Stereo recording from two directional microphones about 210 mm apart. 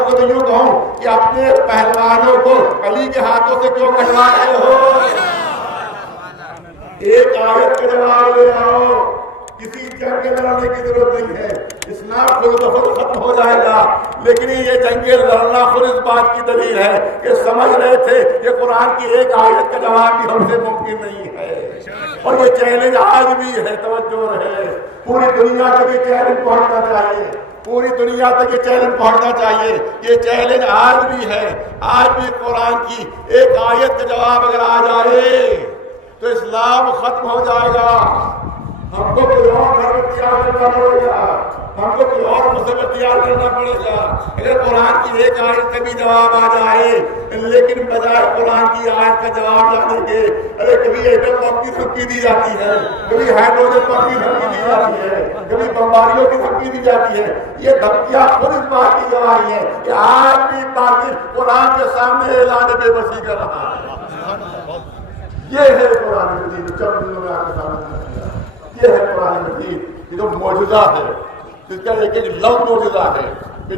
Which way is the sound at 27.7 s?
10° right (ahead or behind).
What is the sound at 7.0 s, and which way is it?
A man's voice, 30° right (ahead or behind).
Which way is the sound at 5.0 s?
45° left (ahead or behind).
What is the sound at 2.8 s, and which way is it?
A man's voice, centre (ahead or behind).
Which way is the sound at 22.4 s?
15° right (ahead or behind).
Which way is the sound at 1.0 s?
Centre (ahead or behind).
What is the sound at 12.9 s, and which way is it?
A man's voice, 20° right (ahead or behind).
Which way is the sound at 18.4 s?
10° right (ahead or behind).